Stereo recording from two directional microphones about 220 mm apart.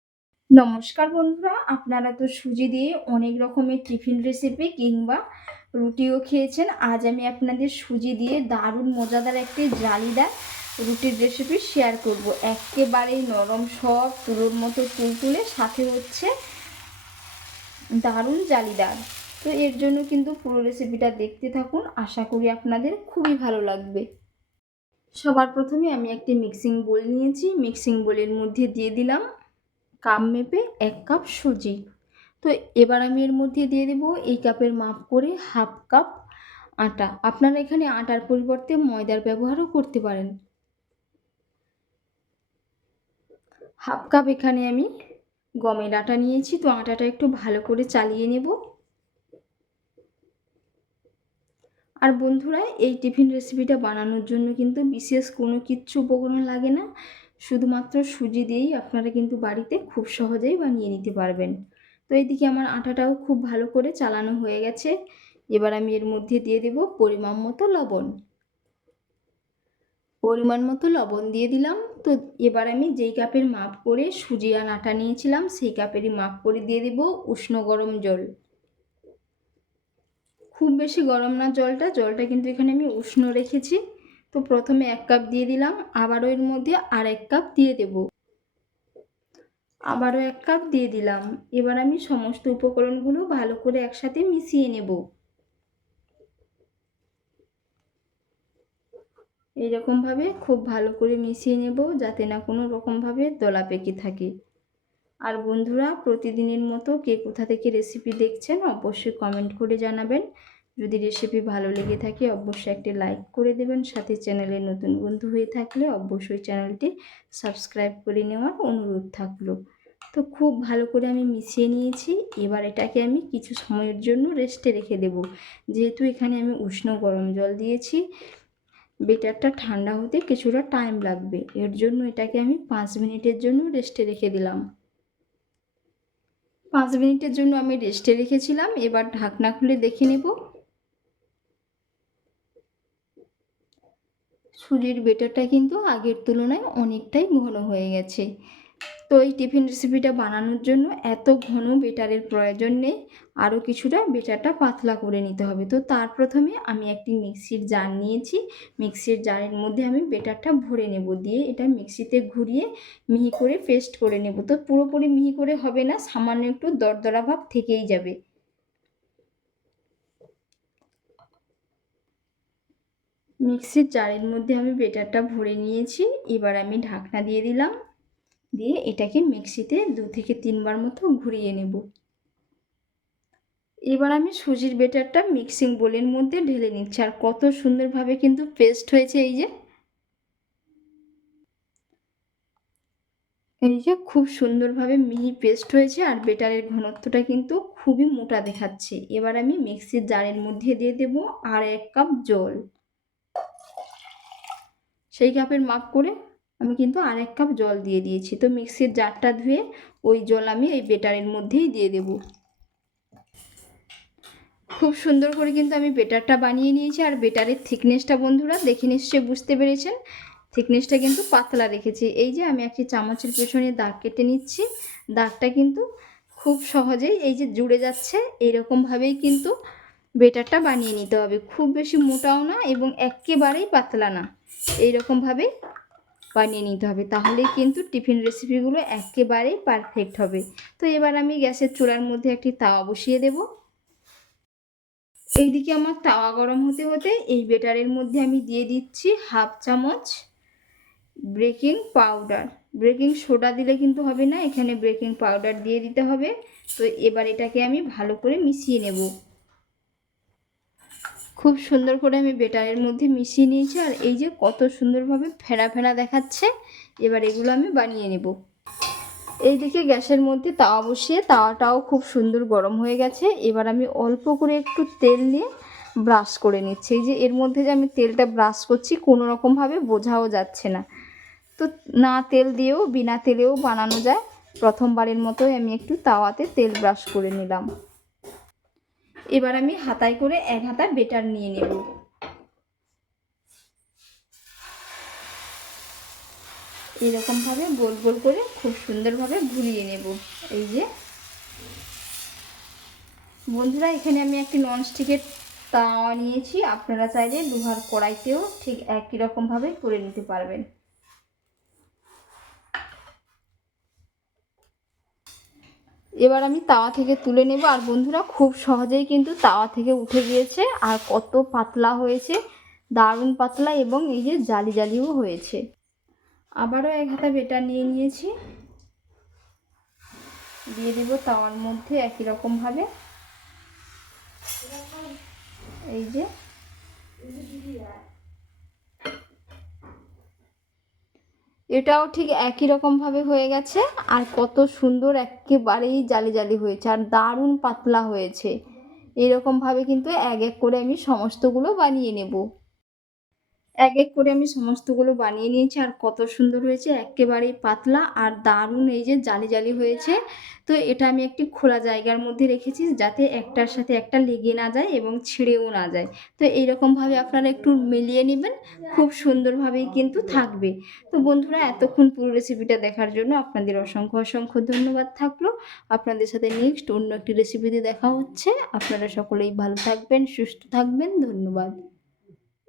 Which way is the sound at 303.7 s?
50° right (ahead or behind).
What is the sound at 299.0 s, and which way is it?
Speech, 50° right (ahead or behind).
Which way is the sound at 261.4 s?
45° left (ahead or behind).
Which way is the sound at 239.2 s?
45° left (ahead or behind).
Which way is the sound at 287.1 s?
15° left (ahead or behind).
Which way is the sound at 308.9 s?
50° right (ahead or behind).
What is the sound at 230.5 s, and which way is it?
A woman's voice, 50° left (ahead or behind).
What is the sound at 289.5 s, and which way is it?
A woman's voice, 40° right (ahead or behind).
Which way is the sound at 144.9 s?
45° left (ahead or behind).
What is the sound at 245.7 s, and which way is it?
A woman's voice, 50° left (ahead or behind).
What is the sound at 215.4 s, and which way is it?
A woman's voice, 50° left (ahead or behind).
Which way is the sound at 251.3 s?
50° left (ahead or behind).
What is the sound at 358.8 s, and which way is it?
A woman's voice, 50° left (ahead or behind).